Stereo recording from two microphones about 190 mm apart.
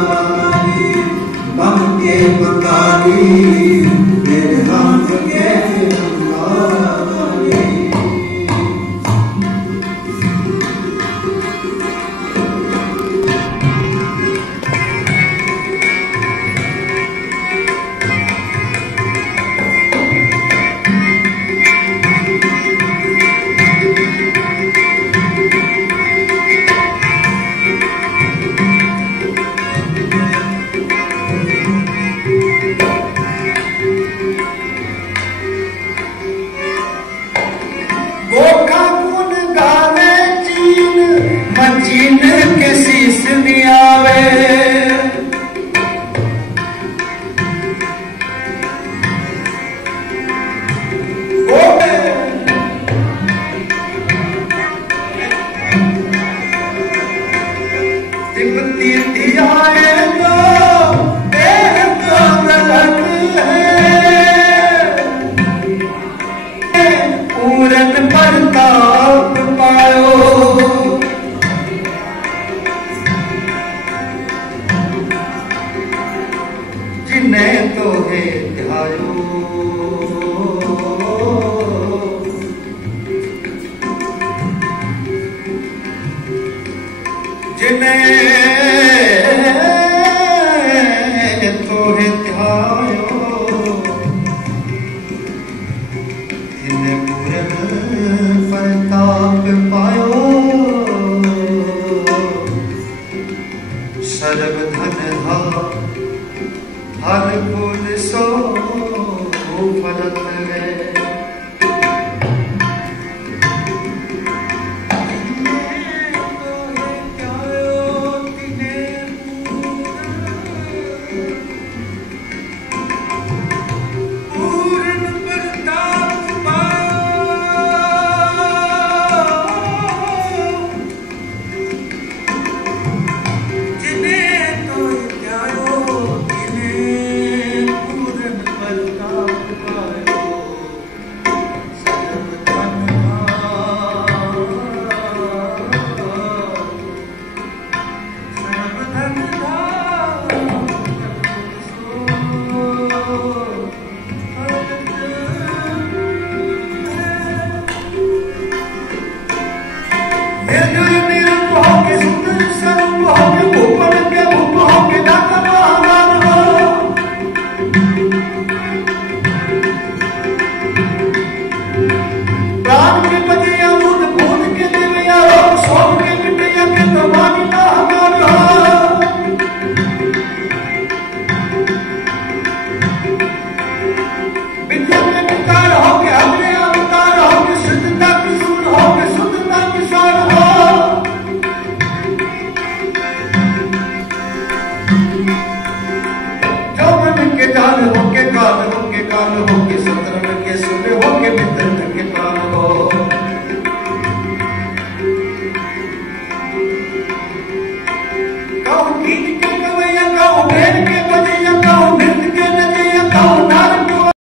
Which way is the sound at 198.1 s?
75° right (ahead or behind).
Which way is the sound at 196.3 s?
70° right (ahead or behind).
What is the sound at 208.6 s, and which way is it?
Music, 70° right (ahead or behind).